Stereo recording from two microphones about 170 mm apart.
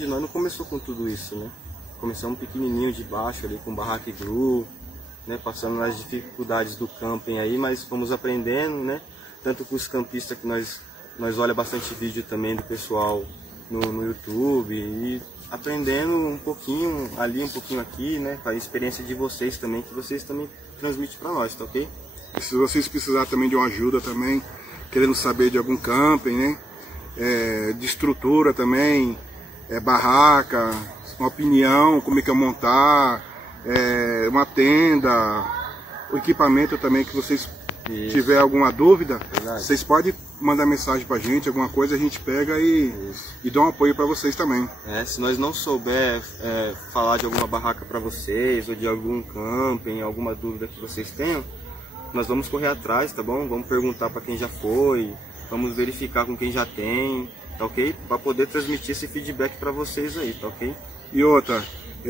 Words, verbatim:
Nós não começou com tudo isso, né? Começamos pequenininho de baixo ali com barraca e gru, né? Passando nas dificuldades do camping aí, mas fomos aprendendo, né? Tanto com os campistas que nós, nós olha bastante vídeo também do pessoal no, no YouTube e aprendendo um pouquinho ali, um pouquinho aqui, né? Com a experiência de vocês também, que vocês também transmitem para nós, tá ok? Se vocês precisarem também de uma ajuda também, querendo saber de algum camping, né? É, de estrutura também, é, barraca, uma opinião, como é que é montar, é, uma tenda, o equipamento também que vocês Isso. tiver alguma dúvida, Verdade. vocês podem mandar mensagem pra gente, alguma coisa a gente pega e, e dá um apoio para vocês também. É, se nós não souber é, falar de alguma barraca para vocês, ou de algum camping, alguma dúvida que vocês tenham, nós vamos correr atrás, tá bom? Vamos perguntar para quem já foi, vamos verificar com quem já tem, tá ok? Para poder transmitir esse feedback para vocês aí, tá ok? E outra,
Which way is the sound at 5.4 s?
20° left (ahead or behind).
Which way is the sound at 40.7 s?
Centre (ahead or behind).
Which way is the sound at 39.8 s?
Centre (ahead or behind).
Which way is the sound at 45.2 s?
15° left (ahead or behind).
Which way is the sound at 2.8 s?
20° left (ahead or behind).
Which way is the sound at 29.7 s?
10° left (ahead or behind).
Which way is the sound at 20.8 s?
20° left (ahead or behind).